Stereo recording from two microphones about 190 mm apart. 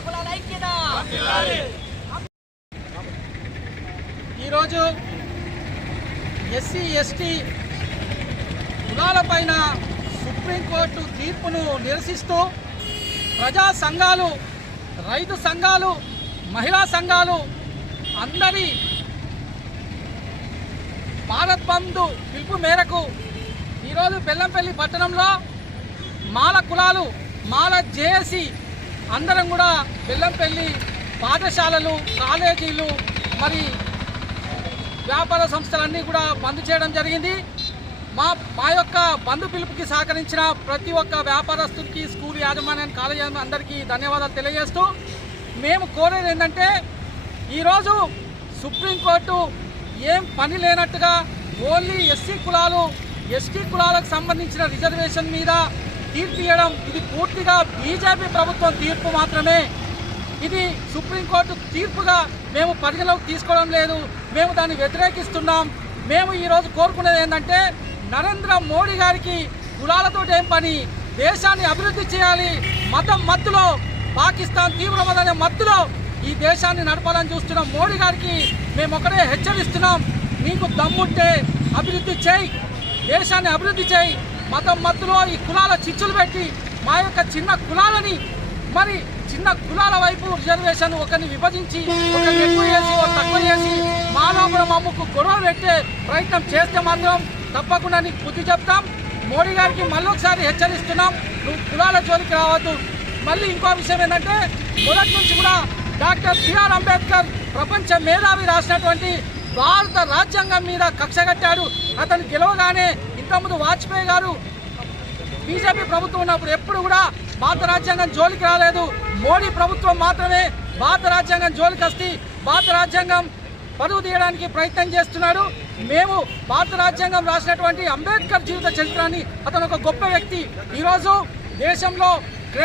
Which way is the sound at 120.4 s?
30° right (ahead or behind).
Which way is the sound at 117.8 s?
30° right (ahead or behind).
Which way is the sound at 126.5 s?
30° right (ahead or behind).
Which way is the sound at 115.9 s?
5° right (ahead or behind).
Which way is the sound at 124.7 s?
5° right (ahead or behind).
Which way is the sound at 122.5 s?
10° right (ahead or behind).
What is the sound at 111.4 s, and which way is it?
Speech, centre (ahead or behind).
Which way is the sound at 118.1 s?
5° right (ahead or behind).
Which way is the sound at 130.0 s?
30° right (ahead or behind).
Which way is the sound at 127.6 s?
Centre (ahead or behind).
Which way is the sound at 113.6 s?
25° right (ahead or behind).